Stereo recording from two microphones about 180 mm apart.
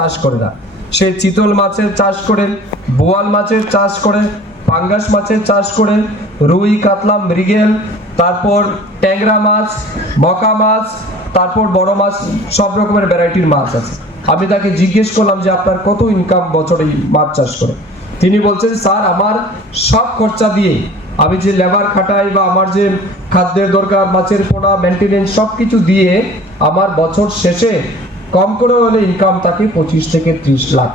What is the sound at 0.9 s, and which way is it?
A man's voice, 70° left (ahead or behind).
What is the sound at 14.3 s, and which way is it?
A man's voice, 35° left (ahead or behind).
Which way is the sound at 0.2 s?
55° left (ahead or behind).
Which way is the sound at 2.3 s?
35° left (ahead or behind).